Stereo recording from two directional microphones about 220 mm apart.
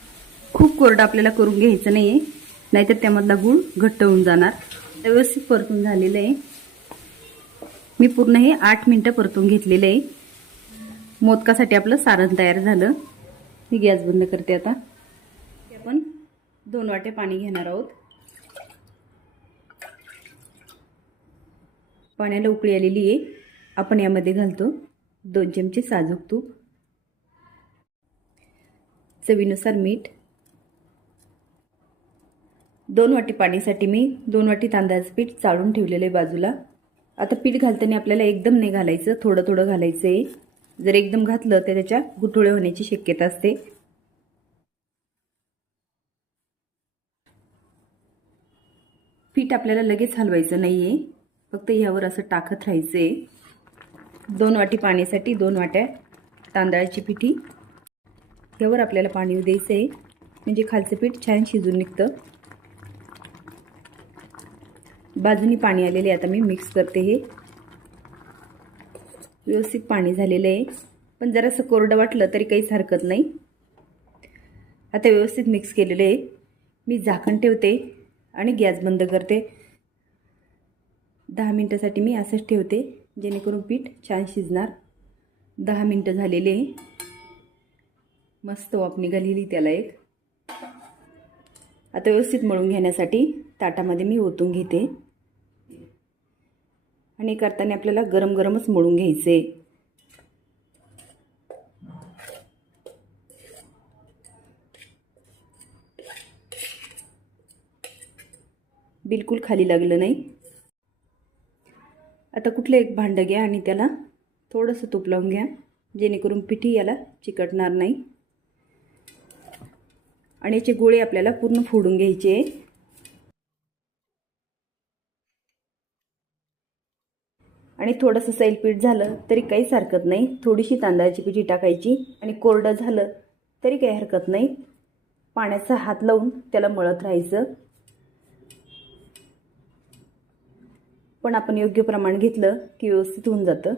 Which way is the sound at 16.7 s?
35° right (ahead or behind).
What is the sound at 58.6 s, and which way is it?
Speech, 45° right (ahead or behind).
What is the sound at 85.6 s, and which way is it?
A woman's voice, 40° right (ahead or behind).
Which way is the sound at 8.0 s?
55° right (ahead or behind).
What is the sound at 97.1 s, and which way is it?
Speech, 35° right (ahead or behind).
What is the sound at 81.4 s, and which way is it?
A woman's voice, 40° right (ahead or behind).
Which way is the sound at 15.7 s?
45° right (ahead or behind).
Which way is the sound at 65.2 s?
35° right (ahead or behind).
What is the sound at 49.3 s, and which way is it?
Speech, 50° right (ahead or behind).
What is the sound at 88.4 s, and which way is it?
A woman's voice, 45° right (ahead or behind).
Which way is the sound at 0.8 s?
55° right (ahead or behind).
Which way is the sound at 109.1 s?
35° right (ahead or behind).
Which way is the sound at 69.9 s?
40° right (ahead or behind).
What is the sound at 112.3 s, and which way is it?
Speech, 45° right (ahead or behind).